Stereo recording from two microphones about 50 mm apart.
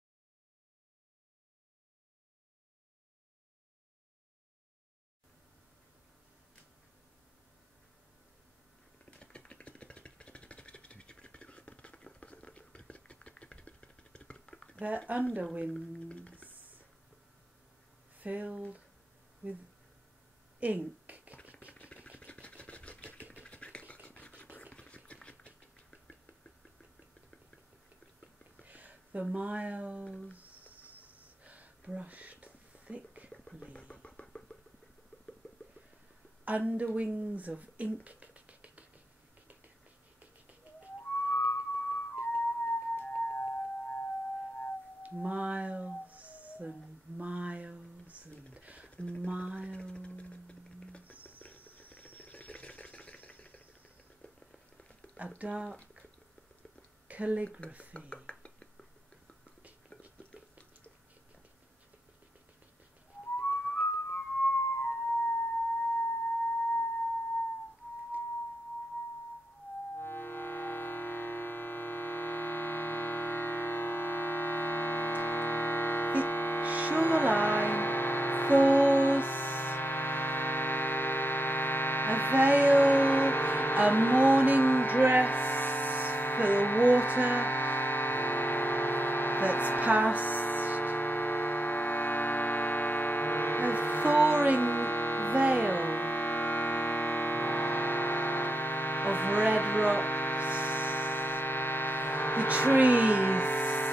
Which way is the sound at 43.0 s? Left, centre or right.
Left.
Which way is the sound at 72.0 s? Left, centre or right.
Left.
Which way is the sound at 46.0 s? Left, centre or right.
Right.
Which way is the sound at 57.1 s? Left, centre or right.
Right.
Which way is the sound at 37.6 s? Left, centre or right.
Right.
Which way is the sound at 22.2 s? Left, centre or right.
Left.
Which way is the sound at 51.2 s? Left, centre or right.
Left.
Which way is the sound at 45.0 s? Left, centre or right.
Right.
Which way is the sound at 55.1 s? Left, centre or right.
Right.